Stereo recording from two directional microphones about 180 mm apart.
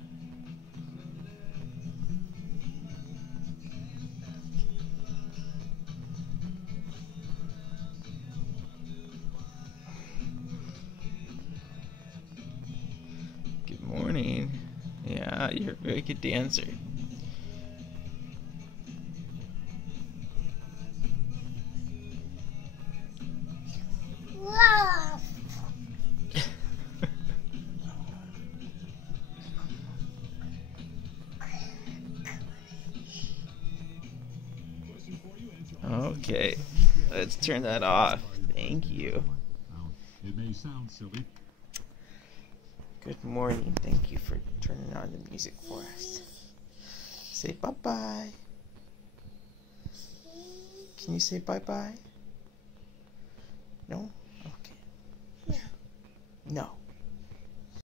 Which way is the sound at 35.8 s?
5° left (ahead or behind).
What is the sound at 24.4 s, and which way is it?
Babbling, 10° right (ahead or behind).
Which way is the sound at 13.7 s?
5° left (ahead or behind).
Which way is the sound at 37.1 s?
Centre (ahead or behind).